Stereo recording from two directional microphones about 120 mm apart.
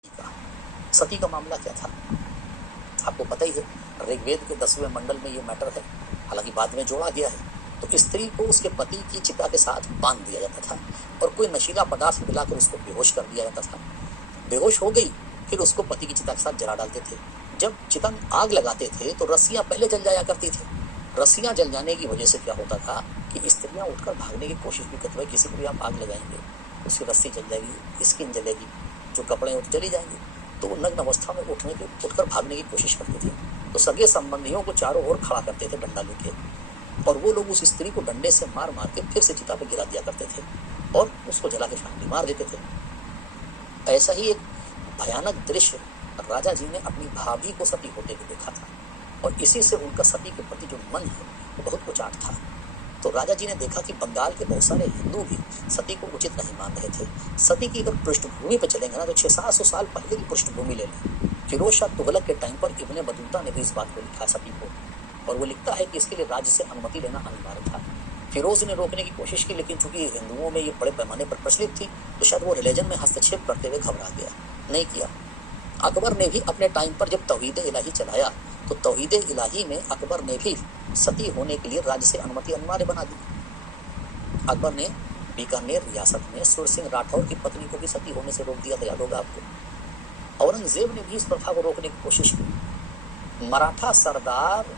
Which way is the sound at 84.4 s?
10° left (ahead or behind).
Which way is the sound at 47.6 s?
10° left (ahead or behind).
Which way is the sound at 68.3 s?
10° left (ahead or behind).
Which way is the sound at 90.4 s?
10° left (ahead or behind).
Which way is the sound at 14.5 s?
5° left (ahead or behind).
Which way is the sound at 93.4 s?
15° left (ahead or behind).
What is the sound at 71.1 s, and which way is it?
Speech, 10° left (ahead or behind).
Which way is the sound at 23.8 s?
10° left (ahead or behind).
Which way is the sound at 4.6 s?
25° left (ahead or behind).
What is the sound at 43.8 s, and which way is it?
Speech, 10° left (ahead or behind).